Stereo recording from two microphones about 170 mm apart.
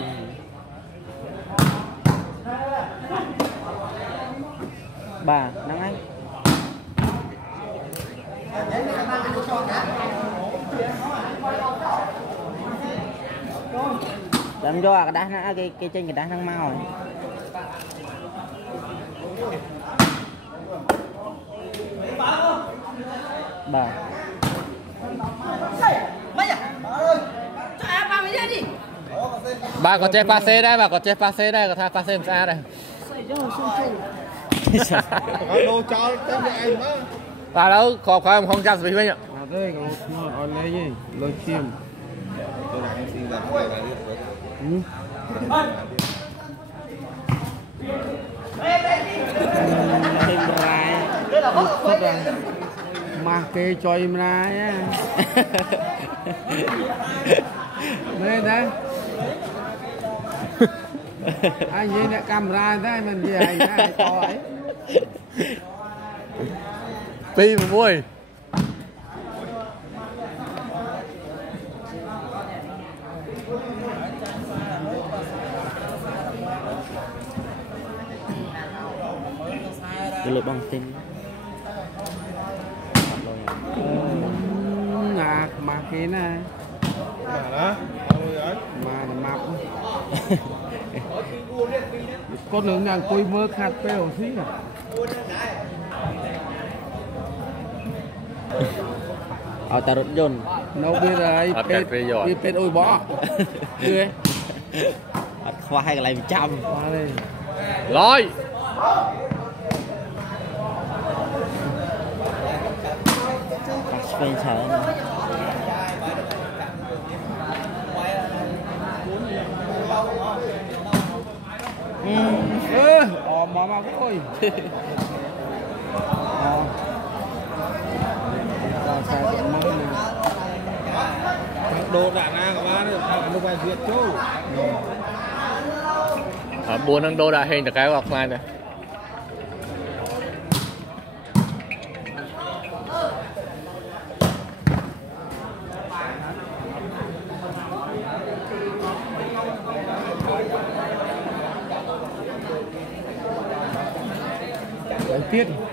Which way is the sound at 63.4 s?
50° left (ahead or behind).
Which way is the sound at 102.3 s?
55° right (ahead or behind).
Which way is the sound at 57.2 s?
50° left (ahead or behind).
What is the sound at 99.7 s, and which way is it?
A man's voice, 40° left (ahead or behind).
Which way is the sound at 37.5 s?
20° right (ahead or behind).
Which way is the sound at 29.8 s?
25° right (ahead or behind).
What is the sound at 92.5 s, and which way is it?
A man's voice, 45° right (ahead or behind).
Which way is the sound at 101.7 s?
5° right (ahead or behind).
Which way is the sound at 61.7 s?
55° right (ahead or behind).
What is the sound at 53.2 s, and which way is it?
A man's voice, 55° right (ahead or behind).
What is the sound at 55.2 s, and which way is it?
Speech, 50° left (ahead or behind).